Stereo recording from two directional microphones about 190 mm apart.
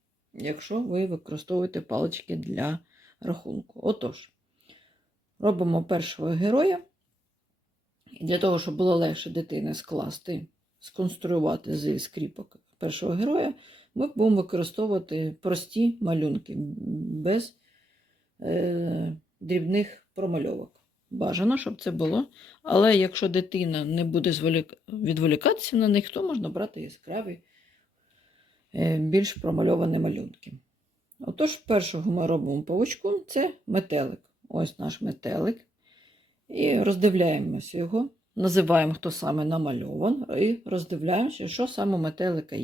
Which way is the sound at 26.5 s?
25° right (ahead or behind).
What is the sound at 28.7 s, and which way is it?
Speech, 20° right (ahead or behind).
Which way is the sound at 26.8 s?
40° right (ahead or behind).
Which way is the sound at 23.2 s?
20° left (ahead or behind).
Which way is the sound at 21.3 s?
10° right (ahead or behind).